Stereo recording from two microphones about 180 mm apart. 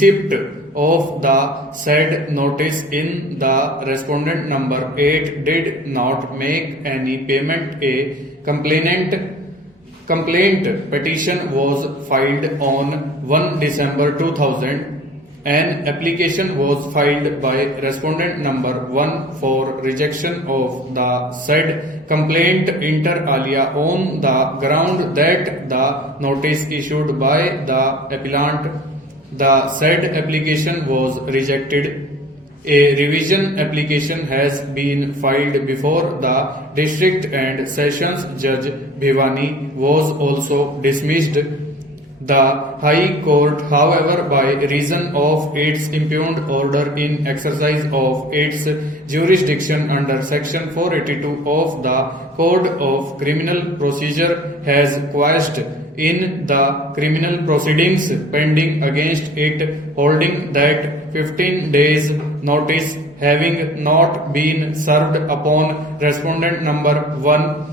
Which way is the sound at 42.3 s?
50° right (ahead or behind).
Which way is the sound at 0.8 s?
50° right (ahead or behind).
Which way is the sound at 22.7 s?
50° right (ahead or behind).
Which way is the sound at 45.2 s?
50° right (ahead or behind).